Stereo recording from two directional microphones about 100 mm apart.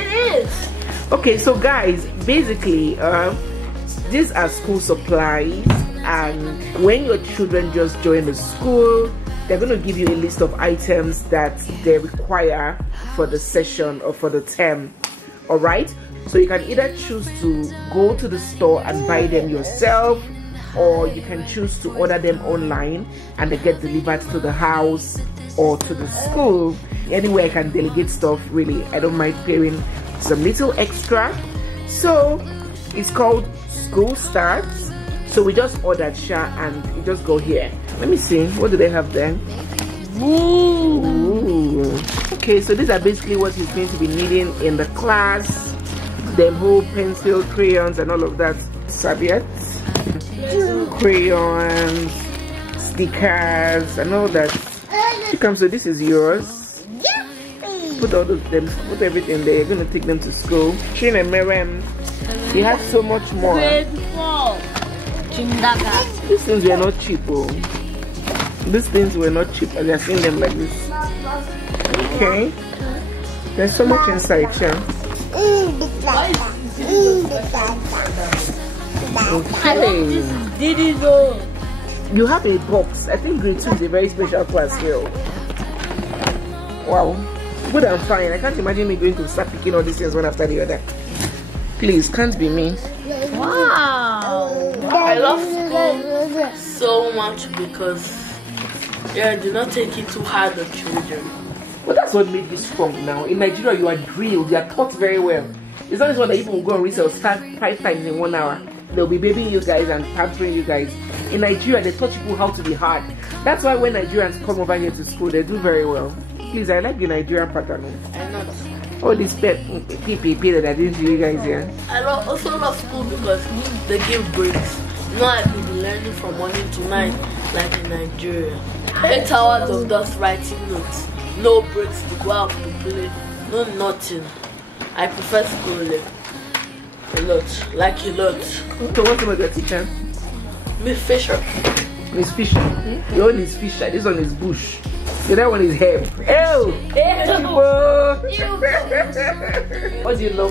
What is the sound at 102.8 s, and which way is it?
A woman's voice, 20° left (ahead or behind).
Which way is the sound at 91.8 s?
20° right (ahead or behind).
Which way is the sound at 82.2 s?
35° left (ahead or behind).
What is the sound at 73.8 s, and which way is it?
A woman's voice, 25° left (ahead or behind).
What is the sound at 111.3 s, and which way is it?
Speech, 20° left (ahead or behind).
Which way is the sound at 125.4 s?
15° left (ahead or behind).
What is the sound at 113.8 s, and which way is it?
Speech, 30° left (ahead or behind).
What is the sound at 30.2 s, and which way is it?
Speech, 20° left (ahead or behind).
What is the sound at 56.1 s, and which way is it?
Speech, 30° left (ahead or behind).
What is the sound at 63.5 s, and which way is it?
Music, 15° left (ahead or behind).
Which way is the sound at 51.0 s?
20° left (ahead or behind).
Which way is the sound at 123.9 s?
15° left (ahead or behind).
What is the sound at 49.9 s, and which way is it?
Music, 15° left (ahead or behind).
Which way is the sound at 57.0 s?
20° left (ahead or behind).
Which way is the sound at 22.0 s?
30° left (ahead or behind).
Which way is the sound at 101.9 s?
20° left (ahead or behind).